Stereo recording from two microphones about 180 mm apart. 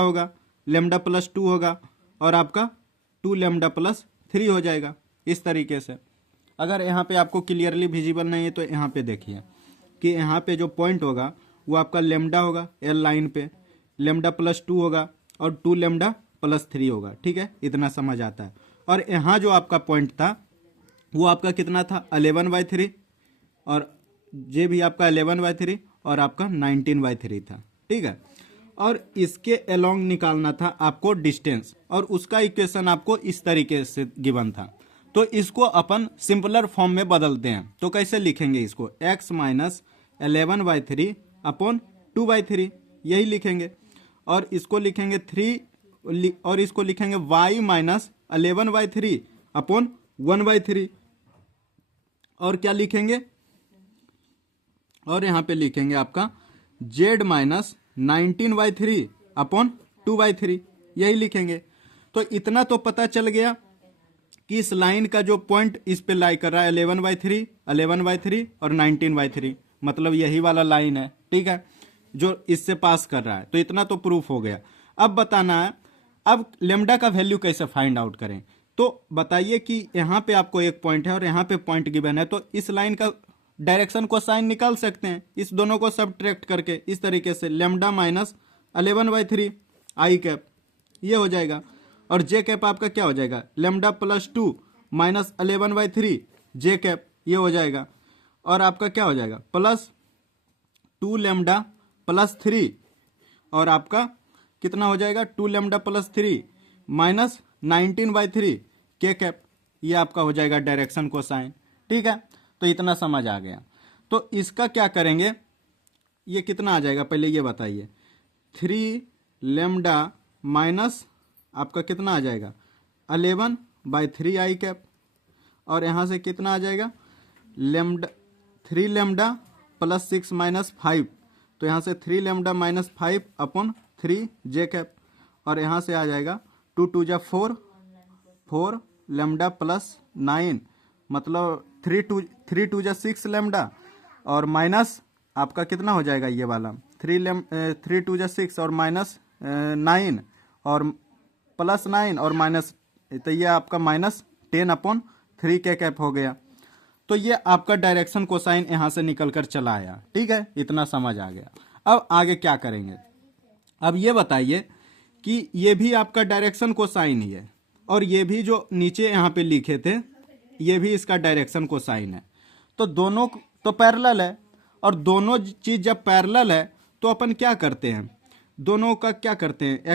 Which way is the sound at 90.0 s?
30° right (ahead or behind).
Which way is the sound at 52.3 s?
35° right (ahead or behind).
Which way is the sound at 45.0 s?
35° right (ahead or behind).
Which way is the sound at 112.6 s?
25° right (ahead or behind).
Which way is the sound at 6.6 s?
25° right (ahead or behind).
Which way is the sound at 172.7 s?
25° right (ahead or behind).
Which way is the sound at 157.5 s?
30° right (ahead or behind).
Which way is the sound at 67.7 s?
35° right (ahead or behind).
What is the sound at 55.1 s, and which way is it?
A man's voice, 35° right (ahead or behind).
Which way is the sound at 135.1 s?
25° right (ahead or behind).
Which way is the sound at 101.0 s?
30° right (ahead or behind).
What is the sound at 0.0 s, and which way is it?
Speech, 35° right (ahead or behind).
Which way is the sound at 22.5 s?
40° right (ahead or behind).